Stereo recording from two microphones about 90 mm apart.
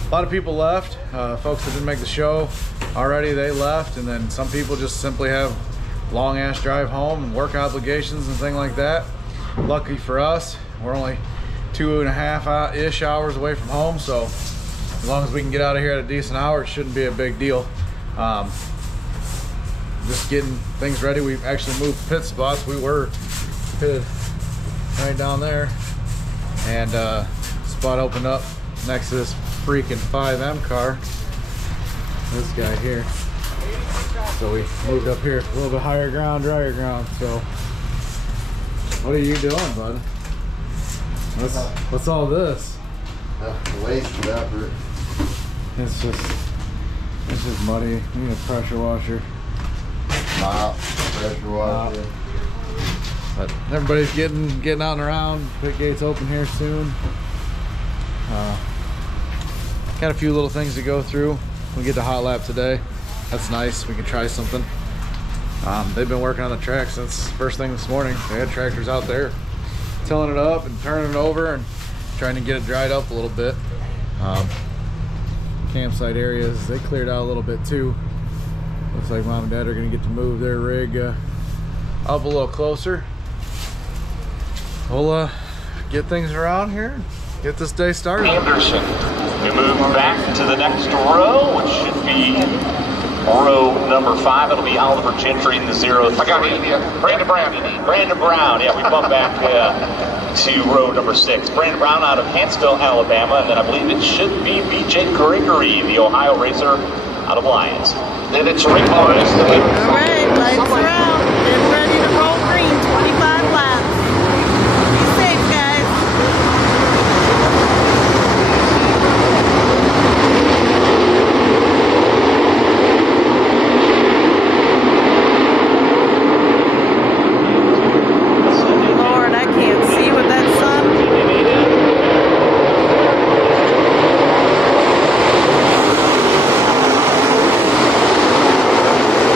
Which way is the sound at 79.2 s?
55° left (ahead or behind).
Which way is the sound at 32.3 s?
Centre (ahead or behind).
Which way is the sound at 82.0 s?
5° right (ahead or behind).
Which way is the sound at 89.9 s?
15° right (ahead or behind).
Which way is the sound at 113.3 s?
20° left (ahead or behind).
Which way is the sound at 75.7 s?
65° left (ahead or behind).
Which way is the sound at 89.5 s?
25° right (ahead or behind).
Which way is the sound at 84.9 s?
5° right (ahead or behind).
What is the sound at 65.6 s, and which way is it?
Speech, centre (ahead or behind).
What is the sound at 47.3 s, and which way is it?
Speech, centre (ahead or behind).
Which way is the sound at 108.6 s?
5° right (ahead or behind).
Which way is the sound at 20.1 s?
Centre (ahead or behind).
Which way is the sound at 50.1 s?
Centre (ahead or behind).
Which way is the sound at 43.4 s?
Centre (ahead or behind).